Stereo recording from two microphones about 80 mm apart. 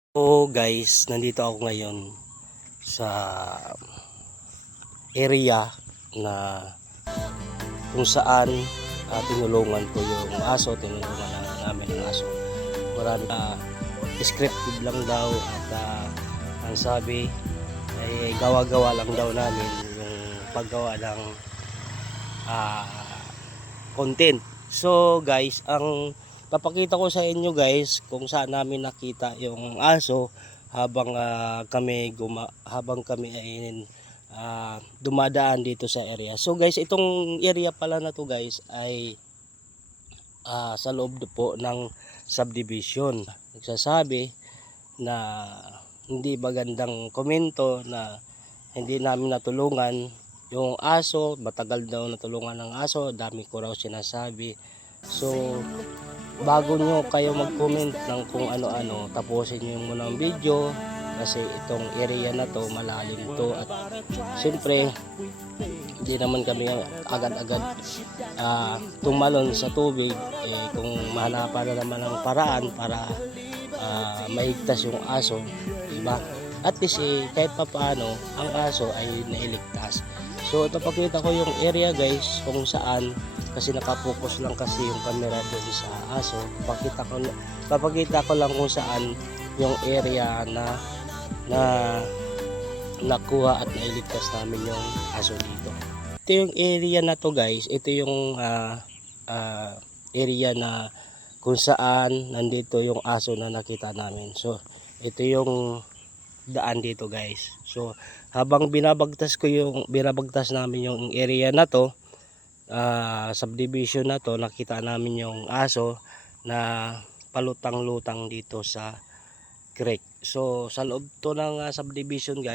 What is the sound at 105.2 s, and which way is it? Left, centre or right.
Speech, left.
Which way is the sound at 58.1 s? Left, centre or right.
Left.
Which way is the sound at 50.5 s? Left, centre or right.
Left.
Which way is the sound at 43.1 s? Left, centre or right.
Left.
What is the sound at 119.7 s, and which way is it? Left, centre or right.
Speech, left.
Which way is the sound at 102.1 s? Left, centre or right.
Left.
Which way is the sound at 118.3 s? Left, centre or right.
Centre.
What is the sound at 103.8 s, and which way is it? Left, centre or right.
Speech, left.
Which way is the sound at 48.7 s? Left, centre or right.
Left.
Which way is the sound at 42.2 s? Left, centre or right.
Left.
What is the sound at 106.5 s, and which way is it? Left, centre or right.
Speech, left.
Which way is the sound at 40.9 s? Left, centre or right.
Left.